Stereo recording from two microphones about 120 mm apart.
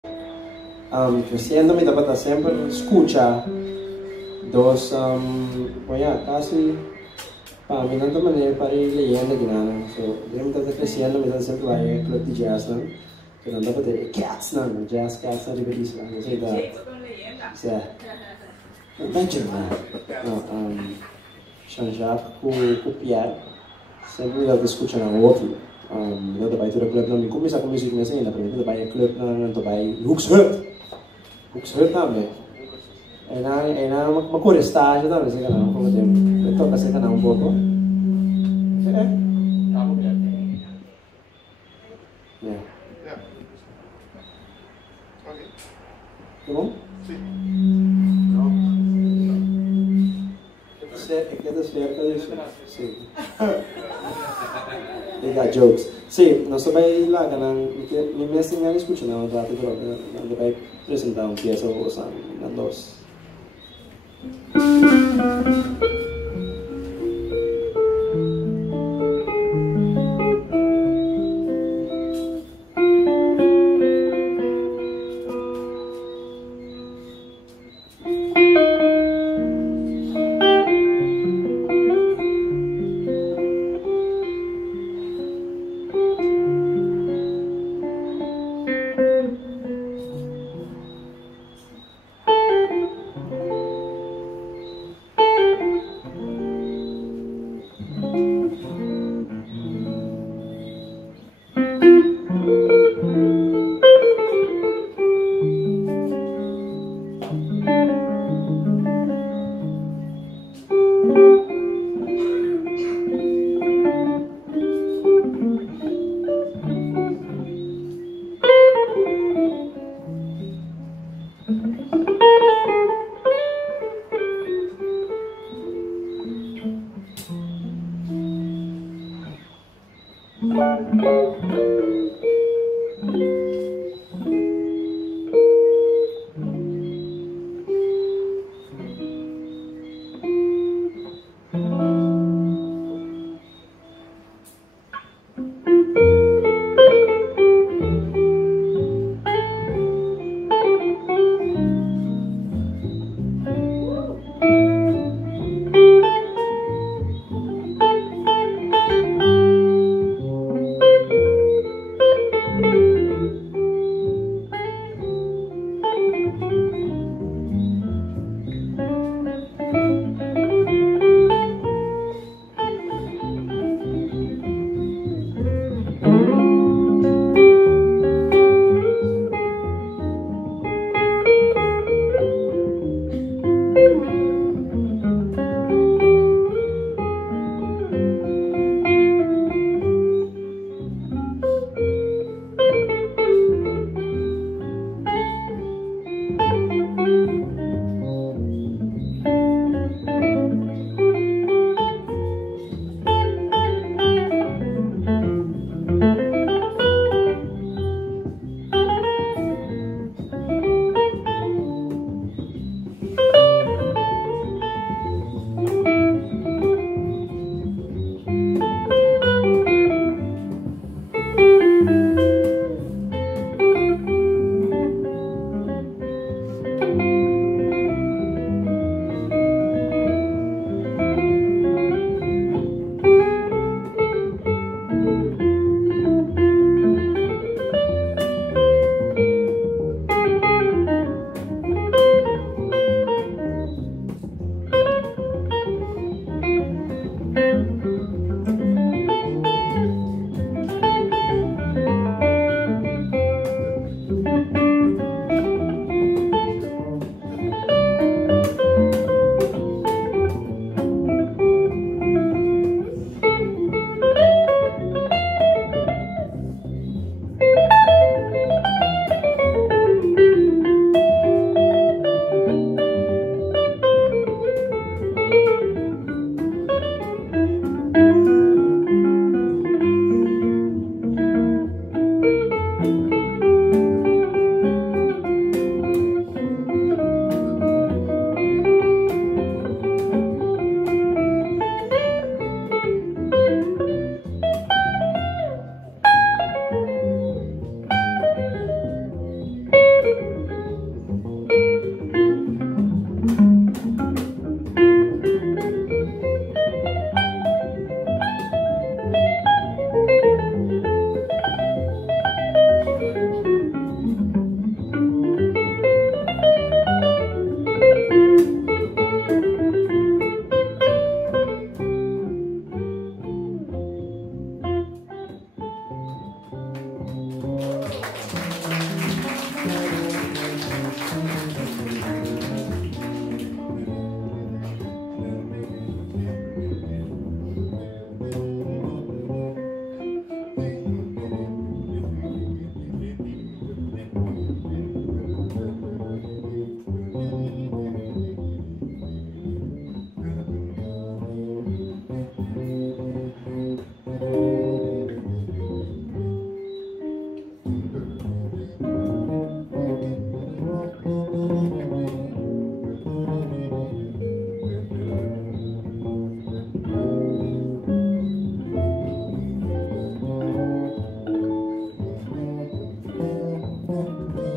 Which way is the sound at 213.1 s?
25° left (ahead or behind).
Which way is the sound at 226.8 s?
25° left (ahead or behind).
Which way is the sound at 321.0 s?
25° left (ahead or behind).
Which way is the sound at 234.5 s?
20° left (ahead or behind).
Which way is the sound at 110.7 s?
25° left (ahead or behind).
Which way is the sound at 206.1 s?
20° left (ahead or behind).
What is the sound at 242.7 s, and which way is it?
Music, 30° left (ahead or behind).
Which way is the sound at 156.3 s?
25° left (ahead or behind).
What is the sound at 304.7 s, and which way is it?
Music, 30° left (ahead or behind).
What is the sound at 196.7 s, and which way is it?
Music, 25° left (ahead or behind).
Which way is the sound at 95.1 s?
30° left (ahead or behind).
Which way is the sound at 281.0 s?
20° left (ahead or behind).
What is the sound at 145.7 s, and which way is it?
Music, 20° left (ahead or behind).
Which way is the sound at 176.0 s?
25° left (ahead or behind).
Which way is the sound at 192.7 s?
25° left (ahead or behind).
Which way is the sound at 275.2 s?
25° left (ahead or behind).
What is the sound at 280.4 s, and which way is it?
Music, 30° left (ahead or behind).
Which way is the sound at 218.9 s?
30° left (ahead or behind).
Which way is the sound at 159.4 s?
15° left (ahead or behind).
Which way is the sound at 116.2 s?
25° left (ahead or behind).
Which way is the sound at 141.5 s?
15° left (ahead or behind).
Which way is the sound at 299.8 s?
20° left (ahead or behind).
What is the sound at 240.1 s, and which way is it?
Music, 25° left (ahead or behind).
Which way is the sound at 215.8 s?
30° left (ahead or behind).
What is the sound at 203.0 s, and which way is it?
Music, 15° left (ahead or behind).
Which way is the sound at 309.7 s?
20° left (ahead or behind).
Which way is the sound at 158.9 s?
30° left (ahead or behind).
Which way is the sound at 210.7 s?
15° left (ahead or behind).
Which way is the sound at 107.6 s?
25° left (ahead or behind).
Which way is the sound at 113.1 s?
25° left (ahead or behind).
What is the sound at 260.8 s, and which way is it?
Music, 20° left (ahead or behind).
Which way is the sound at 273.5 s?
20° left (ahead or behind).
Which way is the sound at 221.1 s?
15° left (ahead or behind).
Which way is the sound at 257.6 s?
25° left (ahead or behind).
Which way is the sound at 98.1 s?
20° left (ahead or behind).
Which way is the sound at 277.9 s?
20° left (ahead or behind).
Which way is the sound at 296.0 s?
25° left (ahead or behind).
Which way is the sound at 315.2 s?
15° left (ahead or behind).